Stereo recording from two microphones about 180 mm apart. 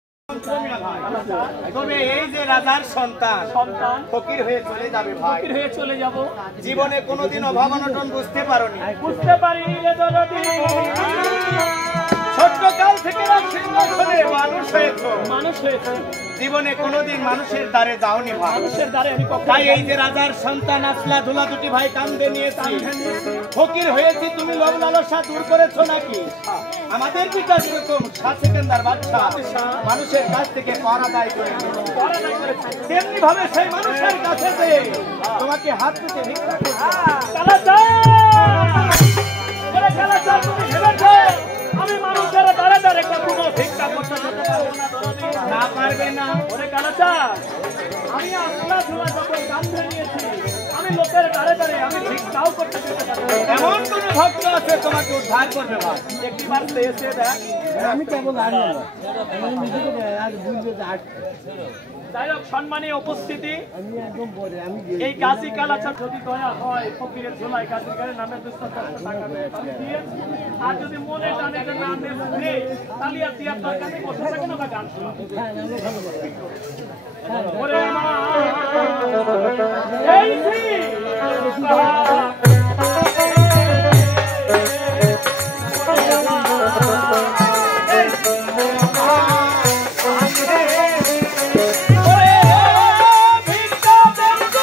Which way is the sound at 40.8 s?
Centre (ahead or behind).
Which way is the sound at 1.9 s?
10° left (ahead or behind).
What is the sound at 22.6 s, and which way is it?
Speech, centre (ahead or behind).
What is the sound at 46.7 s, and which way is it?
Speech, 10° left (ahead or behind).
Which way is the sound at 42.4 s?
10° left (ahead or behind).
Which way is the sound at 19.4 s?
10° right (ahead or behind).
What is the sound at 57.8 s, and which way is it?
Speech, 15° right (ahead or behind).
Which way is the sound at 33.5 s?
Centre (ahead or behind).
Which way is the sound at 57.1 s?
Centre (ahead or behind).